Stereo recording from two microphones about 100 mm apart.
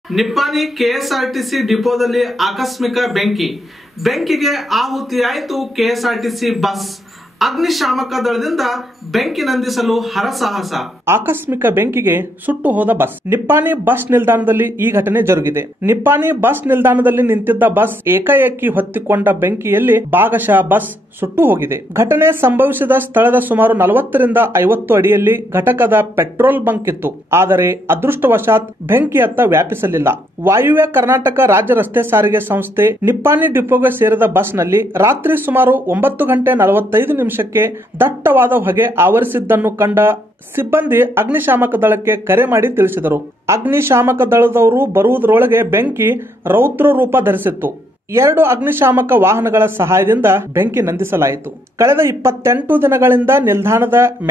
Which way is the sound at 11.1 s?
25° right (ahead or behind).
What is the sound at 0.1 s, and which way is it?
Speech, centre (ahead or behind).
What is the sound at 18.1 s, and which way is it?
Speech, 20° right (ahead or behind).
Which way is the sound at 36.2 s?
20° right (ahead or behind).